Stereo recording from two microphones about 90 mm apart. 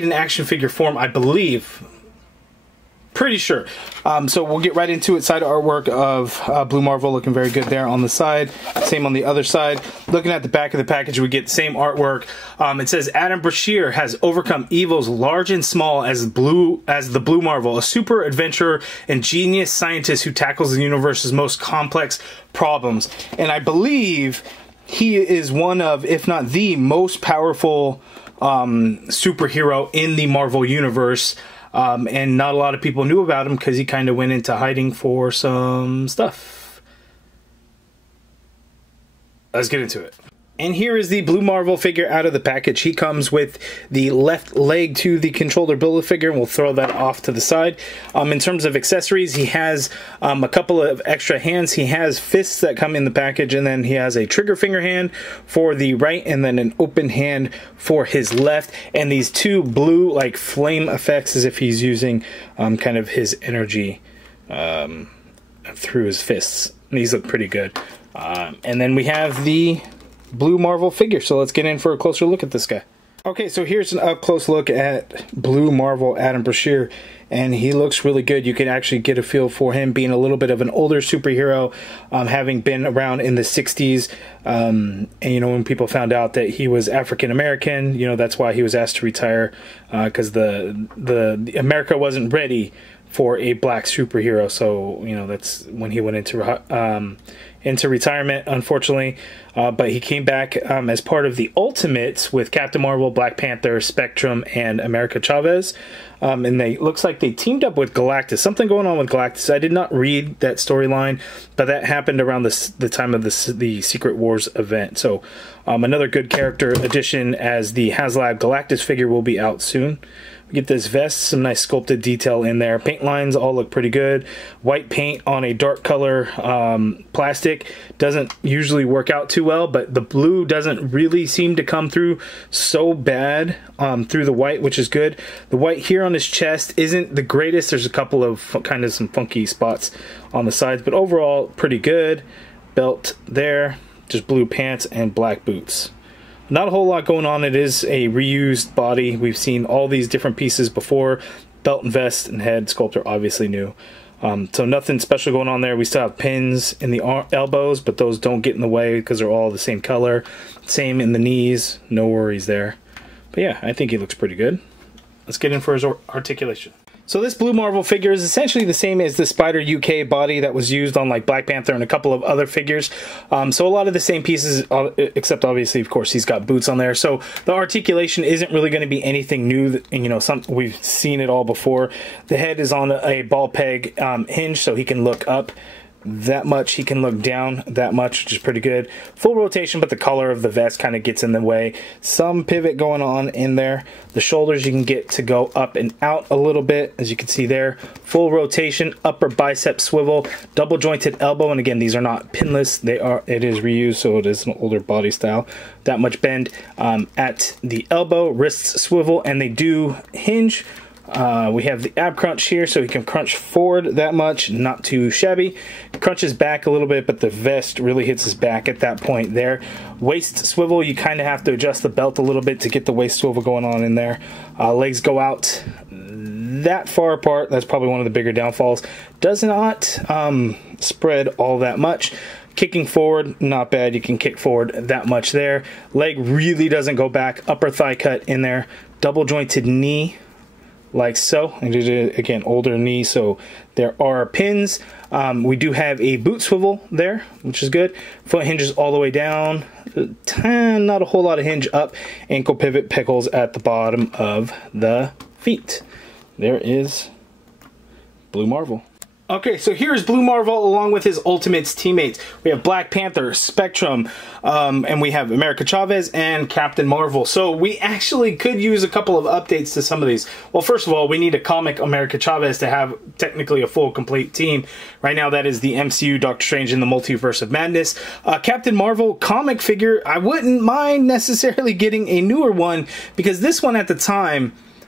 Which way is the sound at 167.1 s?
5° right (ahead or behind).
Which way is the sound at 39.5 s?
5° left (ahead or behind).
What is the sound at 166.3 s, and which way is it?
Speech, 10° left (ahead or behind).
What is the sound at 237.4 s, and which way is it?
Speech, 10° right (ahead or behind).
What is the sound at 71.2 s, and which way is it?
Speech, 10° right (ahead or behind).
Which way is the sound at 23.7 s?
10° right (ahead or behind).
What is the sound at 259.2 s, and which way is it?
Speech, centre (ahead or behind).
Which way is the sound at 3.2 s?
5° left (ahead or behind).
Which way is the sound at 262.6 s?
15° right (ahead or behind).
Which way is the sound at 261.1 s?
5° left (ahead or behind).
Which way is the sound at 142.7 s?
10° right (ahead or behind).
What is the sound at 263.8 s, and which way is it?
Speech, 5° right (ahead or behind).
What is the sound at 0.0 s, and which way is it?
Speech, 5° left (ahead or behind).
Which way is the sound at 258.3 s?
15° right (ahead or behind).